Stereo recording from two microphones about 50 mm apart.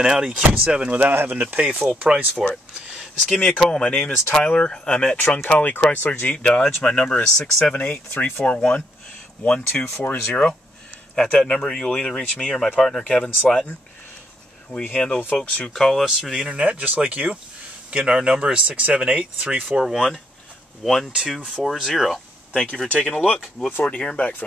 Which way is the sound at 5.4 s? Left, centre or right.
Left.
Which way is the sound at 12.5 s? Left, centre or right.
Centre.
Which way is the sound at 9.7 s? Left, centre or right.
Left.